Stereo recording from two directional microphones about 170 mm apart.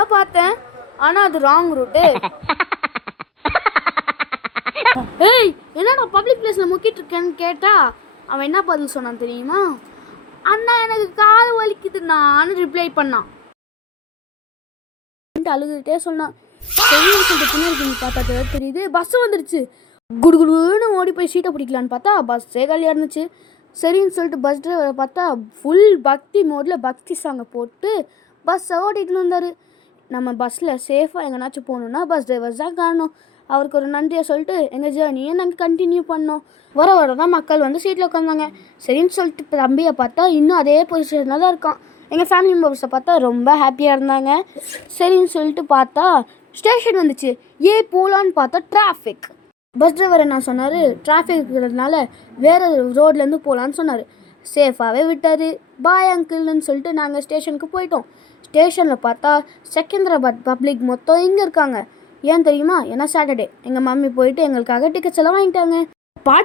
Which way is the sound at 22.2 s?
30° left (ahead or behind).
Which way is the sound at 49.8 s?
30° left (ahead or behind).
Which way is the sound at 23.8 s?
20° left (ahead or behind).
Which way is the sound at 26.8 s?
15° left (ahead or behind).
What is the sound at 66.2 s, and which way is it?
A child's voice, 40° left (ahead or behind).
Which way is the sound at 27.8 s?
25° left (ahead or behind).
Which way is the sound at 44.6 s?
10° left (ahead or behind).